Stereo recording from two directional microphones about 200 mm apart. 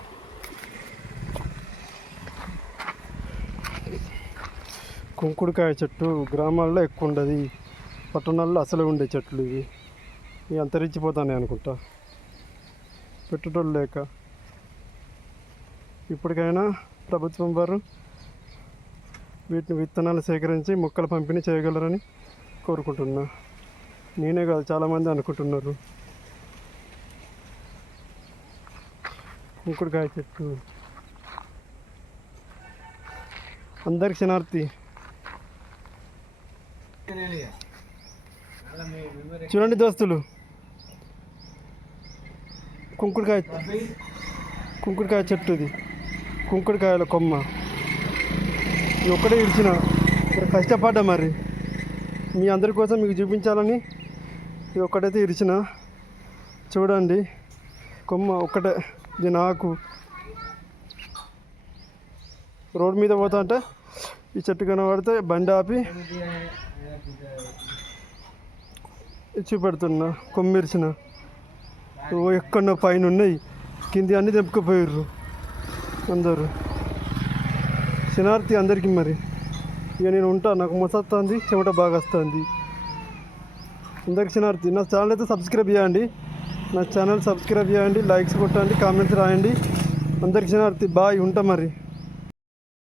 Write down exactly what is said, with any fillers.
కుంకుడుకాయ చెట్టు గ్రామాల్లో ఎక్కువ ఉండదు, పట్టణాల్లో అసలు ఉండే చెట్లు ఇవి. ఇవి అంతరించిపోతానే అనుకుంటా పెట్టుటోళ్ళు లేక. ఇప్పటికైనా ప్రభుత్వం వారు వీటిని విత్తనాలు సేకరించి మొక్కలు పంపిణీ చేయగలరని కోరుకుంటున్నా. నేనే కాదు, చాలామంది అనుకుంటున్నారు. కుంకుడుకాయ చెట్టు అందరికి శనార్థి. చూడండి దోస్తులు, కుంకుడుకాయ కుంకుడుకాయ చెట్టు ఇది. కుంకుడుకాయల కొమ్మ ఇది ఒక్కడే ఇడిచిన, కష్టపడ్డా మరి మీ అందరి కోసం మీకు చూపించాలని ఇది ఒక్కటైతే ఇరిచిన. చూడండి కొమ్మ ఒక్కటే, ఇది నాకు రోడ్ మీద పోతా అంటే ఈ చెట్టు కనబడితే బండి ఆపి చూపెడుతున్నా. కొమ్మిరిచిన ఓ ఎక్కడో పైన ఉన్నాయి, కింది అన్నీ తెంపుకుపోయారు అందరూ. శనార్థి అందరికీ. మరి ఇక నేను ఉంటా, నాకు మొసస్తుంది, చెమట బాగా వస్తుంది. అందరికి శనార్థి. నా ఛానల్ అయితే సబ్స్క్రైబ్ చేయండి, నా ఛానల్ సబ్స్క్రైబ్ చేయండి, లైక్స్ కొట్టండి, కామెంట్స్ రాయండి. అందరికి శనార్థి. బాయ్, ఉంటా మరి.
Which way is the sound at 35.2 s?
10° right (ahead or behind).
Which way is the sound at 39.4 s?
5° left (ahead or behind).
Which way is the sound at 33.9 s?
Centre (ahead or behind).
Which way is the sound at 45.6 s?
55° left (ahead or behind).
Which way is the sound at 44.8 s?
5° left (ahead or behind).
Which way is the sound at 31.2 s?
15° right (ahead or behind).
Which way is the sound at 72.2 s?
5° left (ahead or behind).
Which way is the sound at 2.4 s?
5° right (ahead or behind).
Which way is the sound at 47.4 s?
55° left (ahead or behind).